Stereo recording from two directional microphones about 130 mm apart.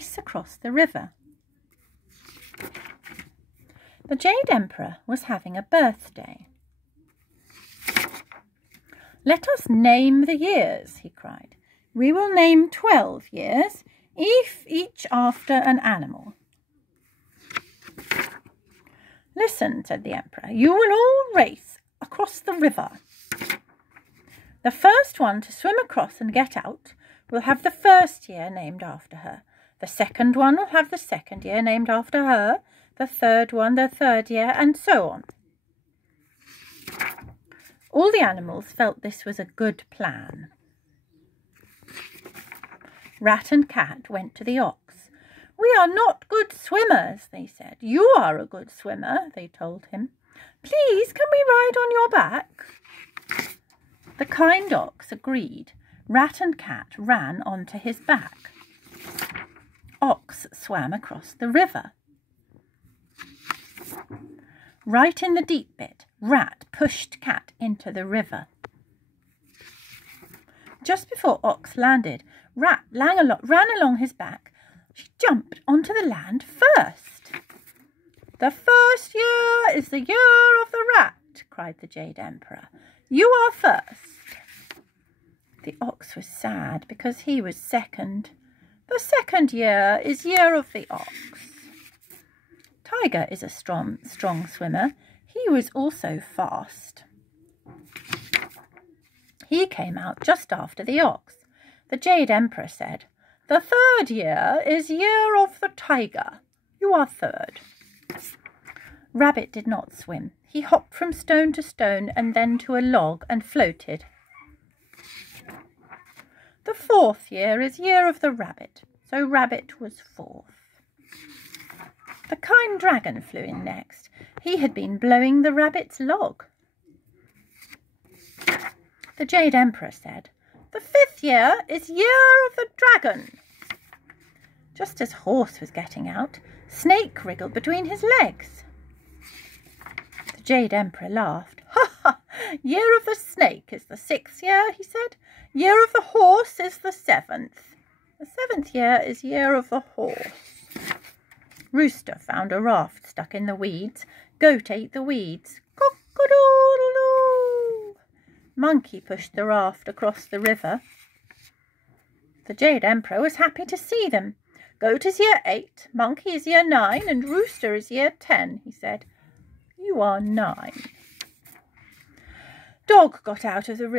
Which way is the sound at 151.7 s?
5° right (ahead or behind).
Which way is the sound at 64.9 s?
35° right (ahead or behind).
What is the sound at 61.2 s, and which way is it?
Speech, 35° right (ahead or behind).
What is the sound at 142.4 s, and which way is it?
A woman's voice, centre (ahead or behind).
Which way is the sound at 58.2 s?
20° right (ahead or behind).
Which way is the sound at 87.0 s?
35° right (ahead or behind).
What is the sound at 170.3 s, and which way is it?
Speech, 20° right (ahead or behind).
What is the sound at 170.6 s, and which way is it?
Speech, 35° right (ahead or behind).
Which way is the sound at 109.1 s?
35° right (ahead or behind).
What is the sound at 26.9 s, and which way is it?
A woman's voice, 10° right (ahead or behind).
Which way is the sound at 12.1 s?
20° right (ahead or behind).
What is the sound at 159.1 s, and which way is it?
Speech, 25° right (ahead or behind).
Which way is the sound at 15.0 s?
20° right (ahead or behind).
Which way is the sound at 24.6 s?
10° right (ahead or behind).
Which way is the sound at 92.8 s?
35° right (ahead or behind).